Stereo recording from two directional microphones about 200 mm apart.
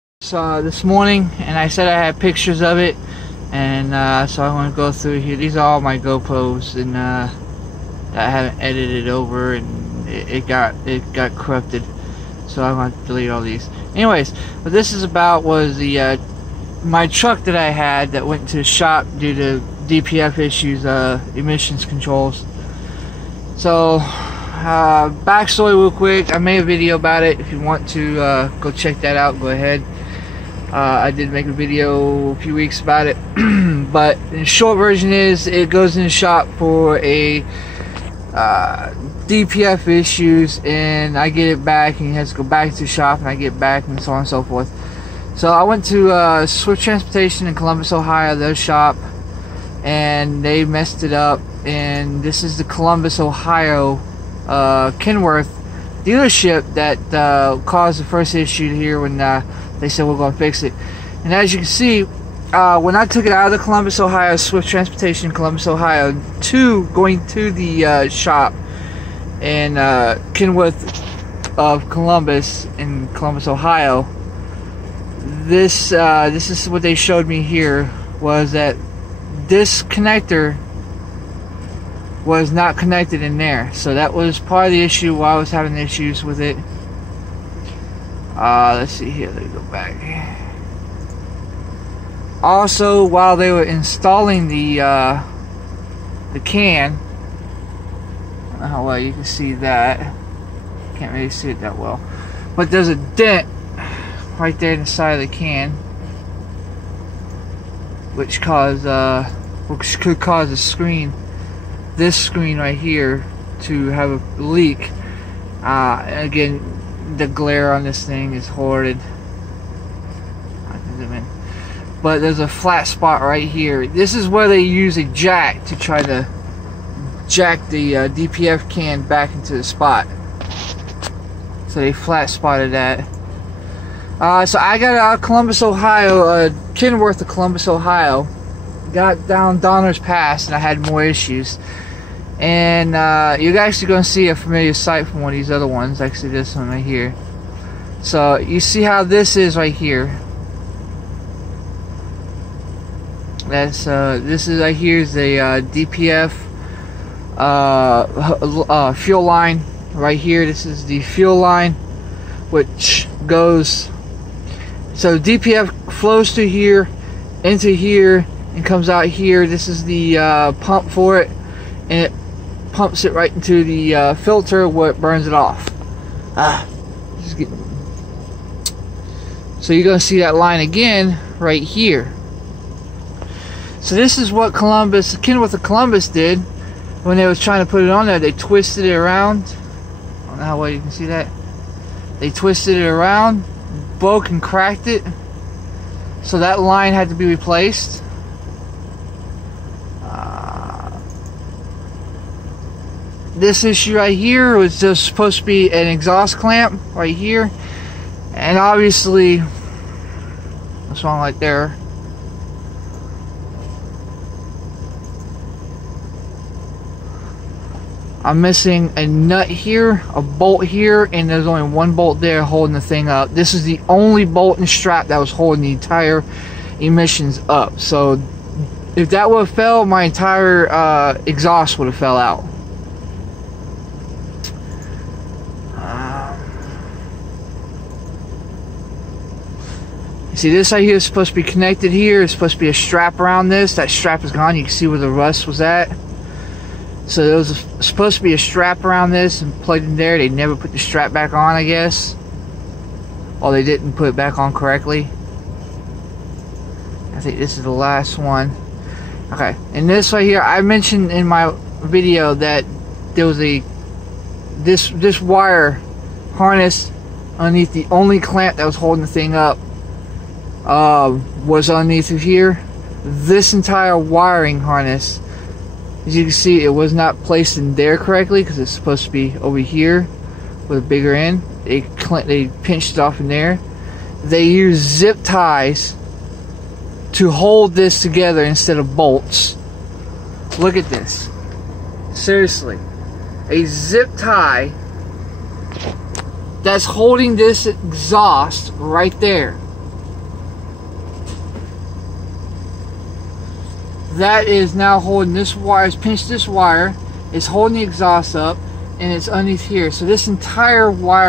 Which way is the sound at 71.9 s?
10° left (ahead or behind).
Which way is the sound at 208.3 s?
5° left (ahead or behind).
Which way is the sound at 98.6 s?
20° left (ahead or behind).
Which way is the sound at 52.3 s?
20° left (ahead or behind).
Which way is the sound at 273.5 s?
10° left (ahead or behind).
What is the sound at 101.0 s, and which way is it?
A man's voice, 10° left (ahead or behind).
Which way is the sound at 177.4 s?
55° right (ahead or behind).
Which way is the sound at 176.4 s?
10° right (ahead or behind).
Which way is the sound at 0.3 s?
10° right (ahead or behind).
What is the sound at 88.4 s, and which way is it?
Speech, 5° left (ahead or behind).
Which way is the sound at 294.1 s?
10° right (ahead or behind).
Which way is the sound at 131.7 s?
10° left (ahead or behind).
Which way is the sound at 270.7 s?
5° left (ahead or behind).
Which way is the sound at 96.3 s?
10° left (ahead or behind).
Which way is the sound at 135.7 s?
5° right (ahead or behind).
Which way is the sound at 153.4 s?
5° left (ahead or behind).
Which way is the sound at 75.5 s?
5° left (ahead or behind).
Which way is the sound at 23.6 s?
5° left (ahead or behind).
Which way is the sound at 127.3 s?
Centre (ahead or behind).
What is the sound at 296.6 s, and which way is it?
A man's voice, 5° left (ahead or behind).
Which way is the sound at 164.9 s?
Centre (ahead or behind).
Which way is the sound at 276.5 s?
5° left (ahead or behind).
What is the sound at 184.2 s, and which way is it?
Speech, 5° left (ahead or behind).